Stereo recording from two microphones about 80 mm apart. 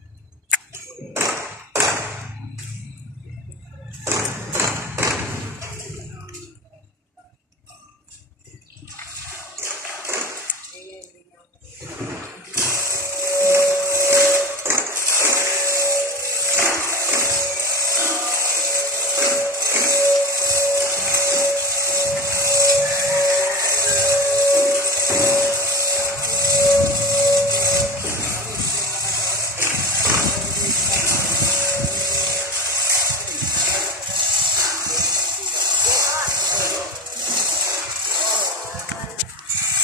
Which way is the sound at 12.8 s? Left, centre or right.
Right.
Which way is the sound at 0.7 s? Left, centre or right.
Right.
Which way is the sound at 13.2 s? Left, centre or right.
Right.